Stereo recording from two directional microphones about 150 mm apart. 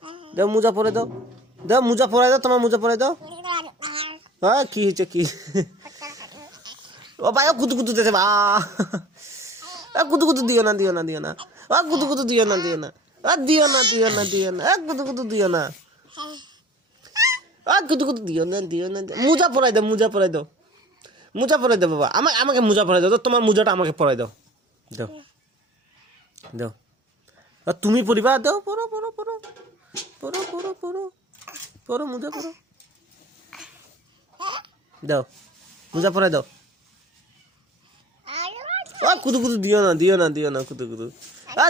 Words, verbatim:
দাও মোজা পরে দাও দাও মোজা পরাই দাও তোমার মোজা পরাই দাও হ্যাঁ কি হয়েছে কি ও ভাই কুতু কুতু দিতে বা কুতু কুতু দিও না দিও না দিও না ও কুতু কুতু দিও না দিও না ও দিও না দিও না দিও না কুতু কুতু দিও না ও কুতু কুতু দিও না দিও না মোজা পরাই দাও মোজা পরাই দাও মোজা পরাই দাও বাবা আমাকে আমাকে মোজা পরাই দাও তোমার মোজাটা আমাকে পরাই দাও দাও দাও তুমি পরিবা দাও পরো পরো পরো পরো পরো পরো পরো মোজা পরো দাও মোজা পরাই দাও ও কুতু কুতু দিও না দিও না দিও না কুতু কুতু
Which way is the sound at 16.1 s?
30° right (ahead or behind).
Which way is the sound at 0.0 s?
35° right (ahead or behind).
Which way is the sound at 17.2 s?
20° right (ahead or behind).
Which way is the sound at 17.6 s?
30° right (ahead or behind).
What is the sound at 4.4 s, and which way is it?
Speech, 20° right (ahead or behind).